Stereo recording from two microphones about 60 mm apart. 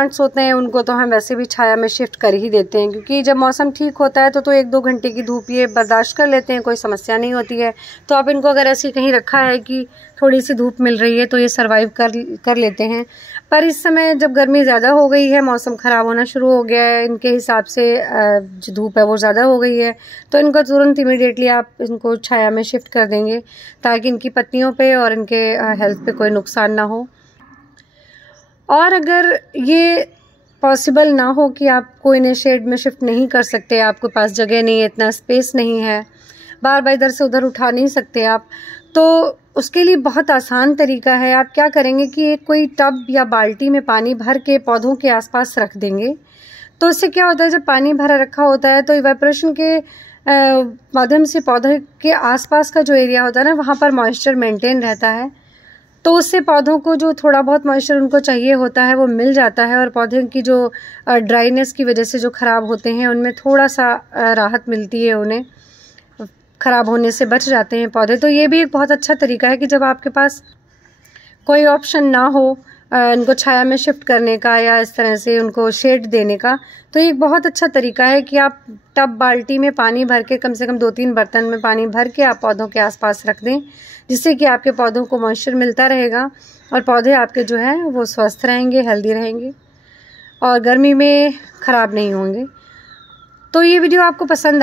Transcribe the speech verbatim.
Plants होते हैं उनको तो हम वैसे भी छाया में शिफ्ट कर ही देते हैं, क्योंकि जब मौसम ठीक होता है तो तो एक दो घंटे की धूप ये बर्दाश्त कर लेते हैं, कोई समस्या नहीं होती है। तो आप इनको अगर ऐसे कहीं रखा है कि थोड़ी सी धूप मिल रही है तो ये सर्वाइव कर कर लेते हैं। पर इस समय जब गर्मी ज़्यादा हो गई है, मौसम ख़राब होना शुरू हो गया है, इनके हिसाब से जो धूप है वो ज़्यादा हो गई है, तो इनको तुरंत इमीडिएटली आप इनको छाया में शिफ्ट कर देंगे ताकि इनकी पत्तियों पे और इनके हेल्थ पे कोई नुकसान ना हो। और अगर ये पॉसिबल ना हो कि आपको इन्हें शेड में शिफ्ट नहीं कर सकते, आपके पास जगह नहीं है, इतना स्पेस नहीं है, बार बार इधर से उधर उठा नहीं सकते आप, तो उसके लिए बहुत आसान तरीका है। आप क्या करेंगे कि एक कोई टब या बाल्टी में पानी भर के पौधों के आसपास रख देंगे। तो इससे क्या होता है, जब पानी भरा रखा होता है तो इवेपोरेशन के माध्यम से पौधे के आसपास का जो एरिया होता है ना, वहाँ पर मॉइस्चर मेंटेन रहता है। तो उससे पौधों को जो थोड़ा बहुत मॉइस्चर उनको चाहिए होता है वो मिल जाता है, और पौधे की जो ड्राइनेस की वजह से जो ख़राब होते हैं उनमें थोड़ा सा राहत मिलती है, उन्हें ख़राब होने से बच जाते हैं पौधे। तो ये भी एक बहुत अच्छा तरीका है कि जब आपके पास कोई ऑप्शन ना हो इनको छाया में शिफ्ट करने का या इस तरह से उनको शेड देने का, तो एक बहुत अच्छा तरीका है कि आप टब बाल्टी में पानी भर के, कम से कम दो तीन बर्तन में पानी भर के आप पौधों के आसपास रख दें, जिससे कि आपके पौधों को मॉइस्चर मिलता रहेगा और पौधे आपके जो हैं वो स्वस्थ रहेंगे, हेल्दी रहेंगे और गर्मी में ख़राब नहीं होंगे। तो ये वीडियो आपको पसंद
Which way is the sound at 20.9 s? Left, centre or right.
Left.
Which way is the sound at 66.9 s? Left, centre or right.
Left.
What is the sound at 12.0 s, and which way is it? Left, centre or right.
Speech, left.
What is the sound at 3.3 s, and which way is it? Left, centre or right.
Speech, left.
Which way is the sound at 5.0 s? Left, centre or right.
Left.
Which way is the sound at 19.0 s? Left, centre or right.
Left.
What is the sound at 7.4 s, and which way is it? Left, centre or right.
Speech, left.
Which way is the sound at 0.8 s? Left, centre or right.
Left.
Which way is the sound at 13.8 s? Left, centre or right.
Left.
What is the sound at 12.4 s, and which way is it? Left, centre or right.
Speech, left.